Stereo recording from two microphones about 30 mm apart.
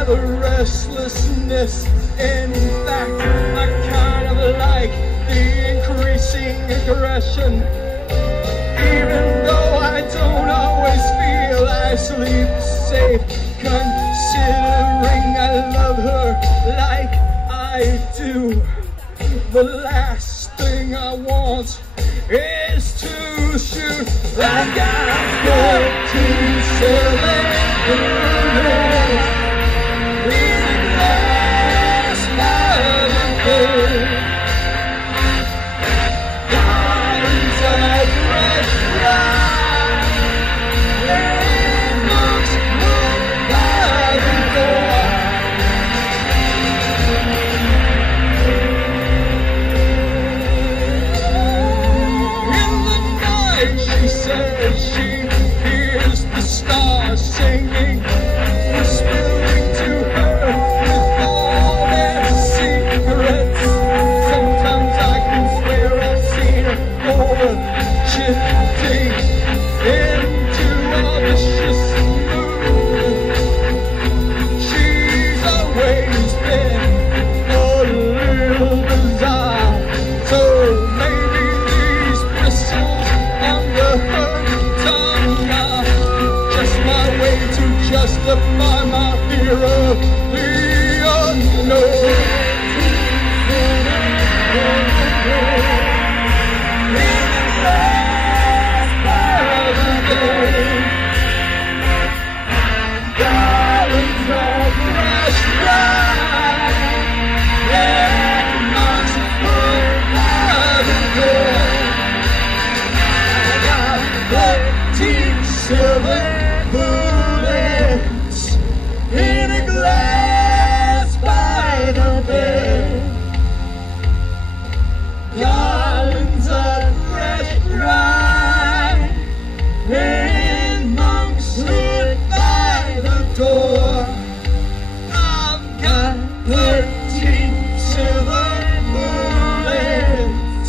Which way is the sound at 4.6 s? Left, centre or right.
Left.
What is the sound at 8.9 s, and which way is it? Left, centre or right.
Music, centre.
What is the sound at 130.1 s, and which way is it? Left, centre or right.
Music, left.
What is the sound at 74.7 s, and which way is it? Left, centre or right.
Music, left.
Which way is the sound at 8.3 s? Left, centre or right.
Left.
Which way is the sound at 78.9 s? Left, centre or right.
Left.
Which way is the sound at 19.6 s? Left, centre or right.
Left.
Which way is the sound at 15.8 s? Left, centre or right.
Left.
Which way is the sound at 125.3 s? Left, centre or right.
Left.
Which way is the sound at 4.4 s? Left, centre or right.
Centre.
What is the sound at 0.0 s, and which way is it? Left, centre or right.
Music, left.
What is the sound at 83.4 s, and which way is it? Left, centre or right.
Music, left.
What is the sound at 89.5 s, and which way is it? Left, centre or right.
Music, left.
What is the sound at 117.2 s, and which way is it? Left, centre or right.
Music, left.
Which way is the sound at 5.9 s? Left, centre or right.
Left.